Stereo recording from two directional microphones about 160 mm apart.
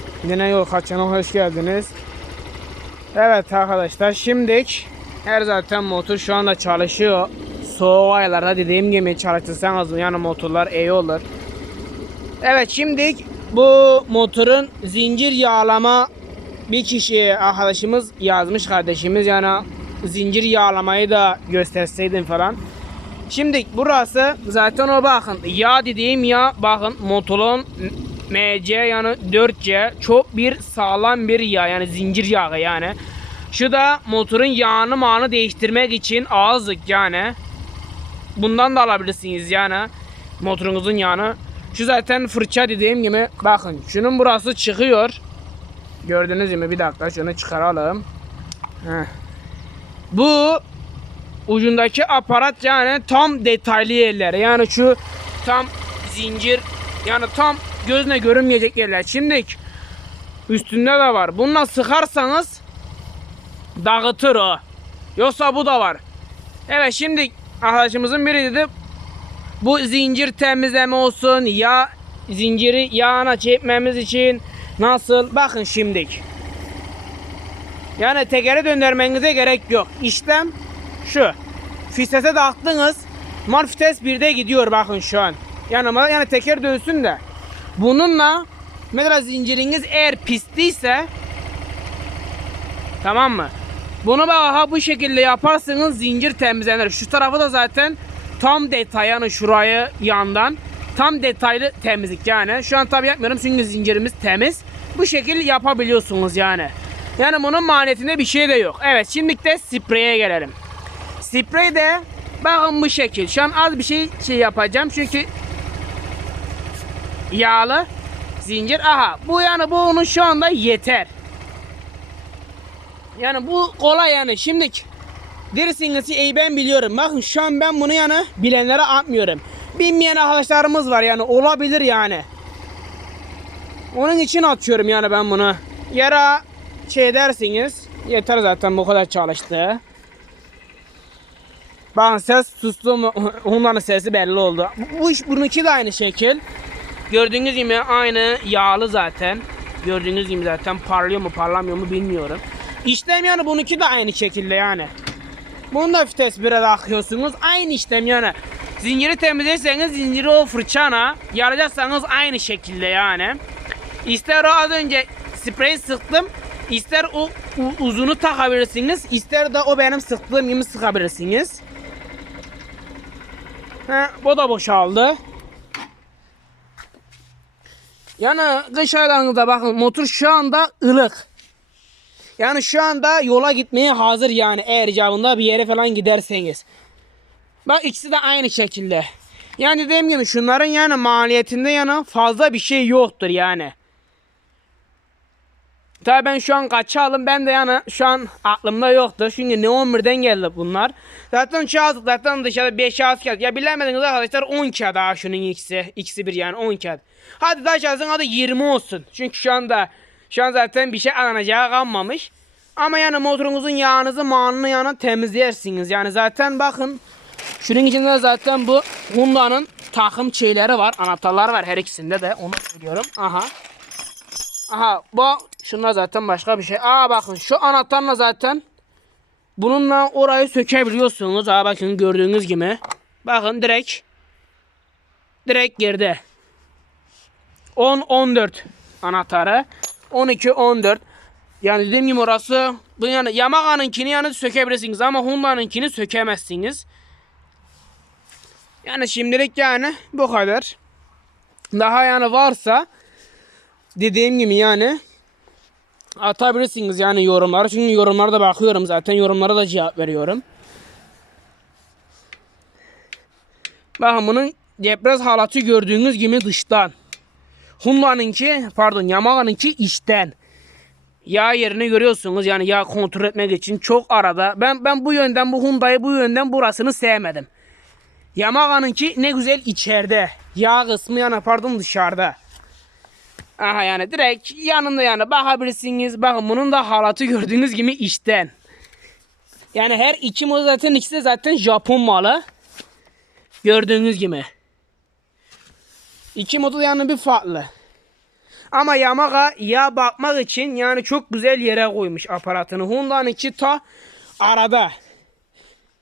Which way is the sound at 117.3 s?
10° right (ahead or behind).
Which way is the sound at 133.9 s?
25° right (ahead or behind).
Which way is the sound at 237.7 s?
15° right (ahead or behind).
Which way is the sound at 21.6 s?
15° right (ahead or behind).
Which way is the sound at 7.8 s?
25° right (ahead or behind).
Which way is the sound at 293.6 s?
5° right (ahead or behind).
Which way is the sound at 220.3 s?
25° right (ahead or behind).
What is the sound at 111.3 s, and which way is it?
Speech, 20° right (ahead or behind).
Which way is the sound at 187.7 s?
40° right (ahead or behind).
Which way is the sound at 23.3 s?
Centre (ahead or behind).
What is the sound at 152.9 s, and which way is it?
Speech, 35° right (ahead or behind).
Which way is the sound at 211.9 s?
10° right (ahead or behind).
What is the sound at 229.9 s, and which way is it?
Speech, 15° right (ahead or behind).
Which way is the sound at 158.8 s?
Centre (ahead or behind).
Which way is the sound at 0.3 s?
20° right (ahead or behind).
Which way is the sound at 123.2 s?
20° right (ahead or behind).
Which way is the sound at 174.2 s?
5° right (ahead or behind).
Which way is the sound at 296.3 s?
30° right (ahead or behind).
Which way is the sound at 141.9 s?
20° right (ahead or behind).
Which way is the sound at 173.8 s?
20° right (ahead or behind).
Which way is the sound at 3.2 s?
15° right (ahead or behind).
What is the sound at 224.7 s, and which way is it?
Speech, 25° right (ahead or behind).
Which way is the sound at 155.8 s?
35° right (ahead or behind).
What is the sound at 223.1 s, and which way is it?
Speech, 35° right (ahead or behind).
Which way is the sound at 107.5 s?
10° right (ahead or behind).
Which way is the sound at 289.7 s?
35° right (ahead or behind).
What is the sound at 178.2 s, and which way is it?
Speech, 25° right (ahead or behind).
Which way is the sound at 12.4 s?
10° right (ahead or behind).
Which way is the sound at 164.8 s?
5° right (ahead or behind).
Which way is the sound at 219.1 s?
45° right (ahead or behind).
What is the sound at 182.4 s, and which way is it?
A man's voice, 20° right (ahead or behind).